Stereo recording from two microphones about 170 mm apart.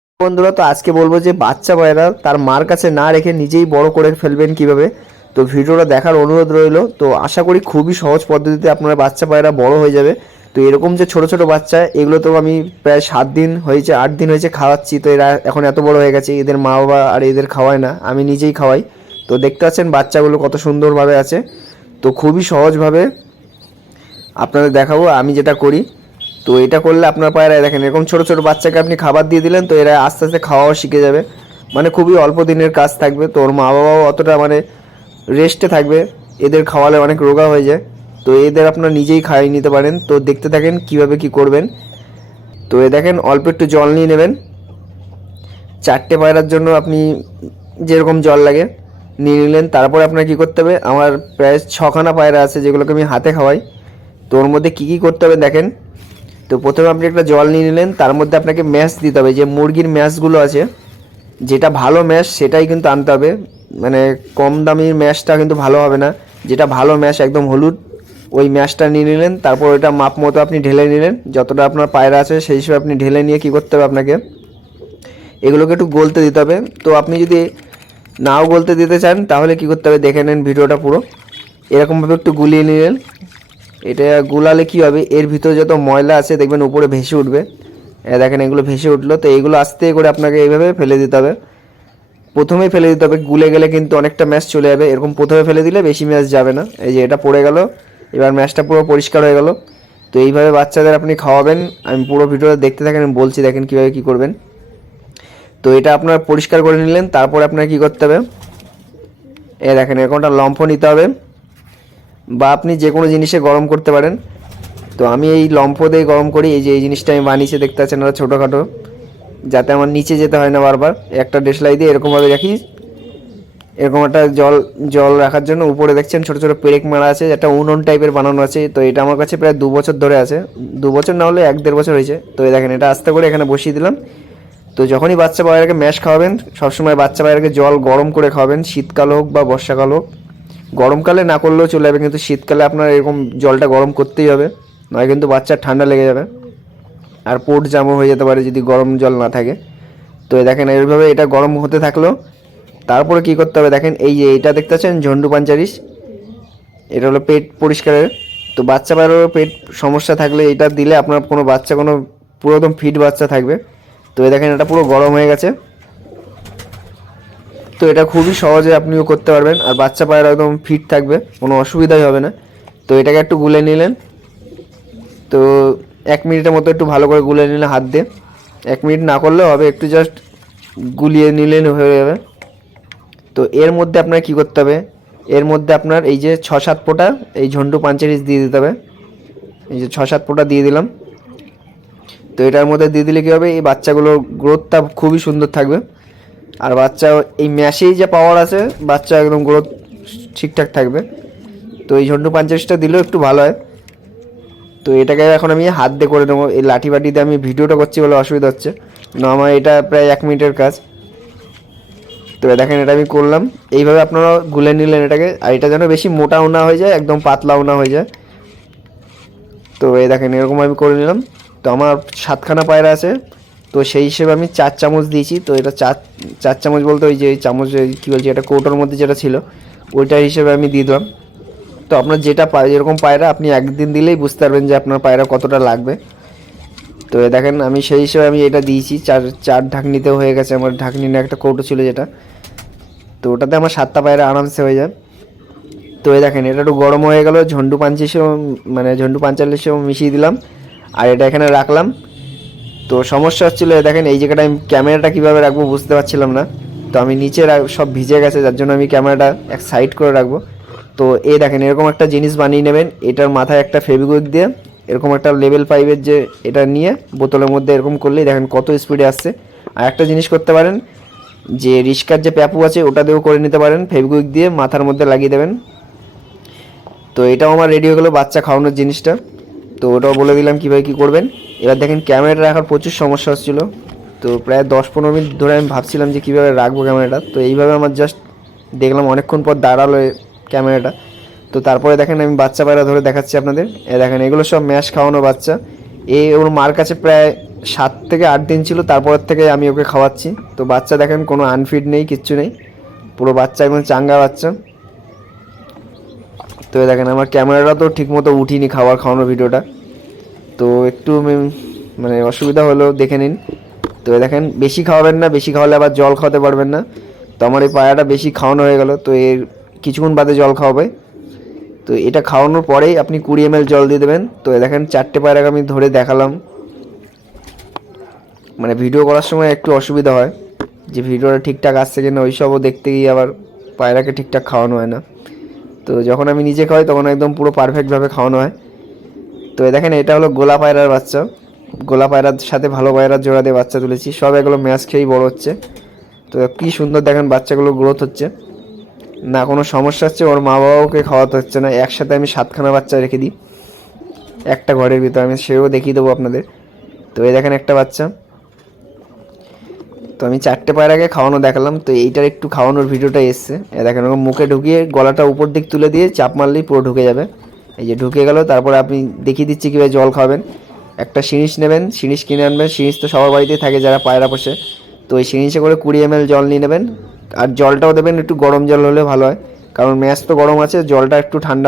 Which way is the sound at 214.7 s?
5° left (ahead or behind).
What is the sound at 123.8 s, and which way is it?
Speech, centre (ahead or behind).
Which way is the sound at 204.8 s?
Centre (ahead or behind).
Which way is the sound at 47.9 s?
5° right (ahead or behind).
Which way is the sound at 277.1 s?
5° left (ahead or behind).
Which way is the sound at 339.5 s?
5° left (ahead or behind).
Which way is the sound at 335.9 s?
5° left (ahead or behind).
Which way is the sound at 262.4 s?
5° left (ahead or behind).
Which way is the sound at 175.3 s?
Centre (ahead or behind).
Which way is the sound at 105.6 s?
Centre (ahead or behind).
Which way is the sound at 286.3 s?
5° left (ahead or behind).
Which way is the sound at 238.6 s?
Centre (ahead or behind).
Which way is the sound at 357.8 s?
5° left (ahead or behind).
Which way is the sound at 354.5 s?
5° left (ahead or behind).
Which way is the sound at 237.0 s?
Centre (ahead or behind).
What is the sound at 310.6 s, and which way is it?
Speech, centre (ahead or behind).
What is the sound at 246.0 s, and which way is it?
A man's voice, centre (ahead or behind).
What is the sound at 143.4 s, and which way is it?
A man's voice, 5° left (ahead or behind).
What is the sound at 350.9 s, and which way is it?
Speech, 15° left (ahead or behind).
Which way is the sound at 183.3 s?
Centre (ahead or behind).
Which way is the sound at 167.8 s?
Centre (ahead or behind).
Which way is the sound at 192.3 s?
Centre (ahead or behind).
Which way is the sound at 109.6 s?
Centre (ahead or behind).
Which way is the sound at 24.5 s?
5° right (ahead or behind).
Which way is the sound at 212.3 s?
Centre (ahead or behind).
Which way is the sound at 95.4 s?
Centre (ahead or behind).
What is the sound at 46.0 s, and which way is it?
Speech, 5° right (ahead or behind).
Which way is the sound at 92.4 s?
Centre (ahead or behind).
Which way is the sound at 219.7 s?
Centre (ahead or behind).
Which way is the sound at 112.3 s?
5° right (ahead or behind).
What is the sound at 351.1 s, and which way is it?
Speech, 5° left (ahead or behind).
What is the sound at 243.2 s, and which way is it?
A man's voice, centre (ahead or behind).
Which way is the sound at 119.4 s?
Centre (ahead or behind).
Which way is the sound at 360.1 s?
Centre (ahead or behind).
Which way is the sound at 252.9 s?
Centre (ahead or behind).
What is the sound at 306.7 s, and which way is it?
Speech, centre (ahead or behind).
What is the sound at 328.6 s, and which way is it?
Speech, 5° left (ahead or behind).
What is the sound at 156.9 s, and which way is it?
A man's voice, 5° left (ahead or behind).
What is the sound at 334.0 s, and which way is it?
Speech, 5° left (ahead or behind).